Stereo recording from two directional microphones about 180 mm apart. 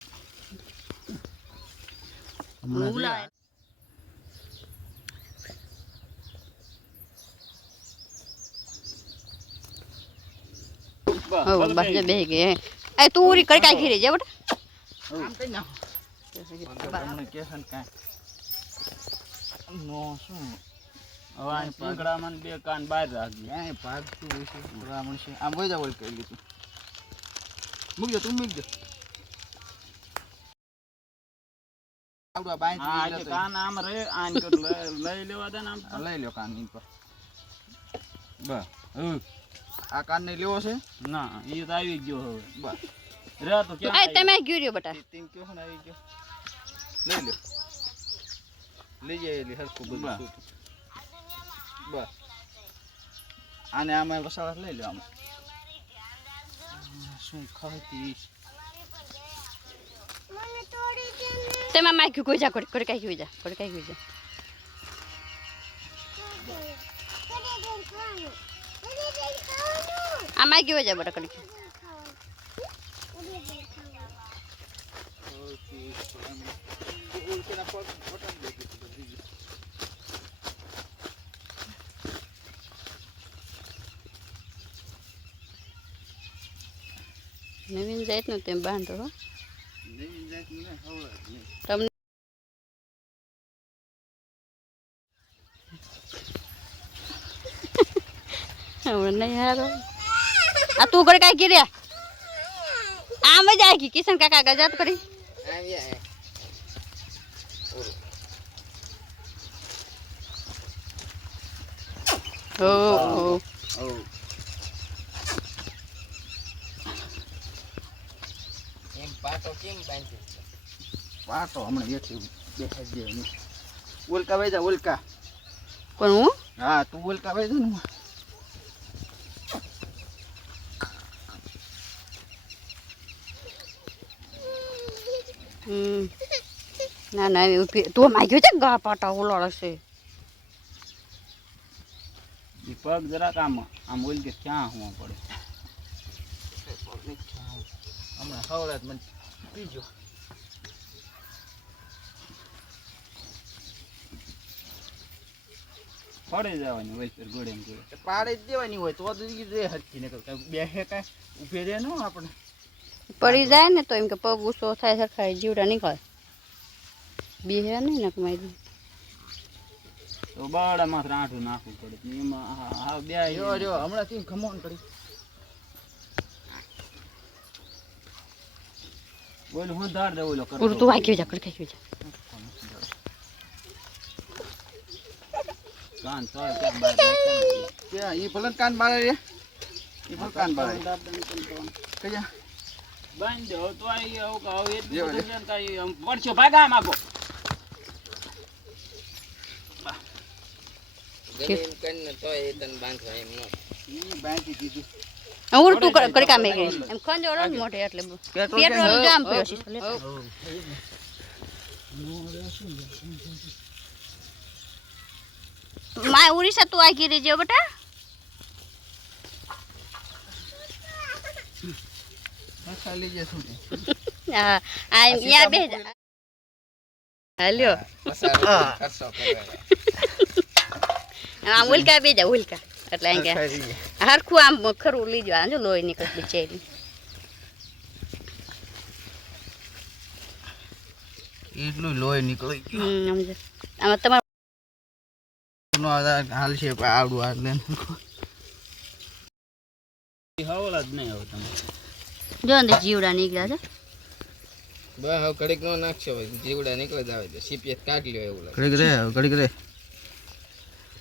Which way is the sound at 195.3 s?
40° right (ahead or behind).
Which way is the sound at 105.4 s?
45° left (ahead or behind).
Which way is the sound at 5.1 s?
5° right (ahead or behind).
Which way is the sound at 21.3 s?
5° left (ahead or behind).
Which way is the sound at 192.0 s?
Centre (ahead or behind).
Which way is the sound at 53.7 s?
45° right (ahead or behind).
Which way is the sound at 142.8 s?
40° right (ahead or behind).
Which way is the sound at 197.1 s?
25° right (ahead or behind).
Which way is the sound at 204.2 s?
15° right (ahead or behind).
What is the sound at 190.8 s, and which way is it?
Speech, 15° right (ahead or behind).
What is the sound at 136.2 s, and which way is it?
Goat, 60° right (ahead or behind).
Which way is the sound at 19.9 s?
15° right (ahead or behind).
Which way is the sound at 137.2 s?
15° right (ahead or behind).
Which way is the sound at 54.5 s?
20° right (ahead or behind).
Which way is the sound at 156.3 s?
45° right (ahead or behind).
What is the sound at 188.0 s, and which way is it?
Speech, 5° right (ahead or behind).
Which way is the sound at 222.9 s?
25° left (ahead or behind).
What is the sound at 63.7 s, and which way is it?
Sheep, 20° right (ahead or behind).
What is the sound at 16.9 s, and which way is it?
Speech, centre (ahead or behind).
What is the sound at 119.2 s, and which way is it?
Speech, 35° left (ahead or behind).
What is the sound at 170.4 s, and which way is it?
Speech, 50° right (ahead or behind).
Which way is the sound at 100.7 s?
10° right (ahead or behind).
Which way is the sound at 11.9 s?
5° right (ahead or behind).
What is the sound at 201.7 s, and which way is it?
Speech, 65° right (ahead or behind).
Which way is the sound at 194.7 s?
Centre (ahead or behind).